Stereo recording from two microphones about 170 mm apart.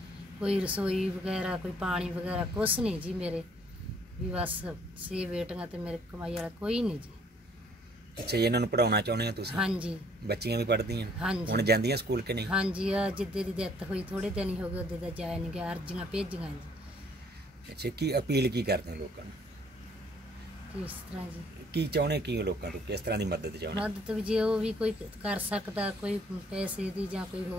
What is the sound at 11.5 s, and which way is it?
Speech, 75° right (ahead or behind).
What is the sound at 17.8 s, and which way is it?
Speech, 75° right (ahead or behind).